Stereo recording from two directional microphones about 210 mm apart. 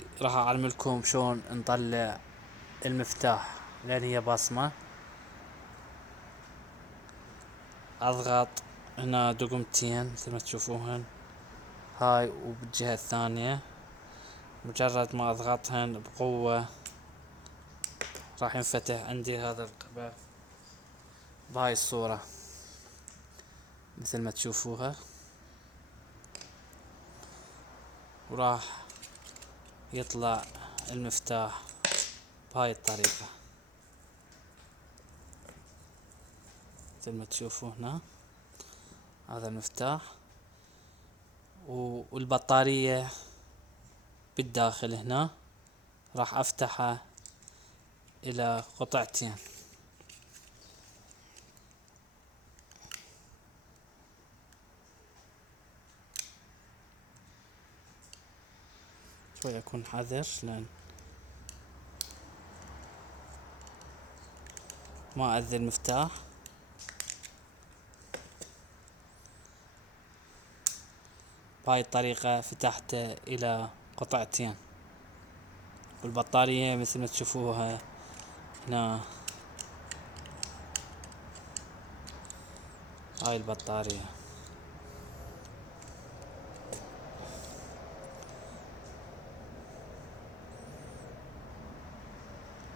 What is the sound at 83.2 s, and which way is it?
Speech, 30° right (ahead or behind).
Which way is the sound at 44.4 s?
25° right (ahead or behind).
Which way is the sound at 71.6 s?
30° right (ahead or behind).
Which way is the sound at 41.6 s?
25° right (ahead or behind).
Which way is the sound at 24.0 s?
20° right (ahead or behind).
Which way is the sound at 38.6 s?
30° right (ahead or behind).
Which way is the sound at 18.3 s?
20° right (ahead or behind).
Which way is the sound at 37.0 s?
30° right (ahead or behind).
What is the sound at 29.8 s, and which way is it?
Speech, 25° right (ahead or behind).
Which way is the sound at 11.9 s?
15° right (ahead or behind).